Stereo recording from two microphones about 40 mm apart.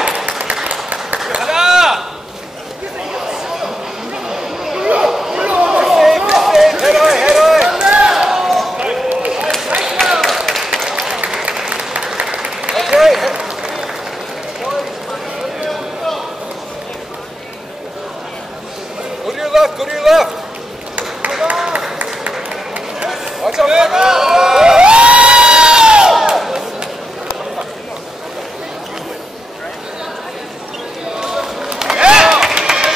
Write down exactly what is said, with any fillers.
Go to your left. Watch out, man.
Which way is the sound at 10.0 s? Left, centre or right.
Centre.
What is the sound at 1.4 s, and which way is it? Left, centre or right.
Chop, centre.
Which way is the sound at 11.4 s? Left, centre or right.
Right.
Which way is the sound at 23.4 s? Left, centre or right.
Centre.